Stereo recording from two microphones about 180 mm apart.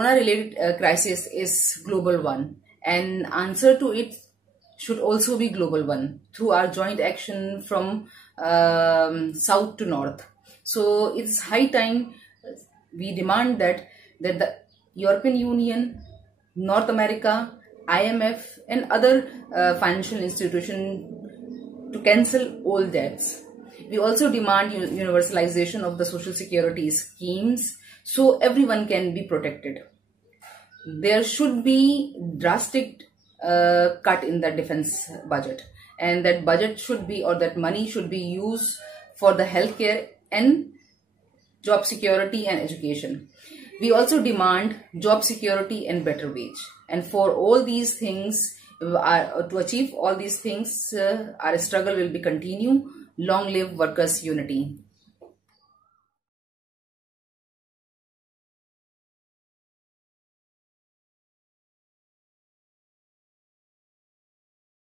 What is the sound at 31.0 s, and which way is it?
Speech, 5° left (ahead or behind).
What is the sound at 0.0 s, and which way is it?
A woman's voice, 5° left (ahead or behind).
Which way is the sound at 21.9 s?
5° left (ahead or behind).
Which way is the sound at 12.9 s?
5° left (ahead or behind).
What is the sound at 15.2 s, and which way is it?
A woman's voice, 5° left (ahead or behind).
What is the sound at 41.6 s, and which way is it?
Speech, 5° left (ahead or behind).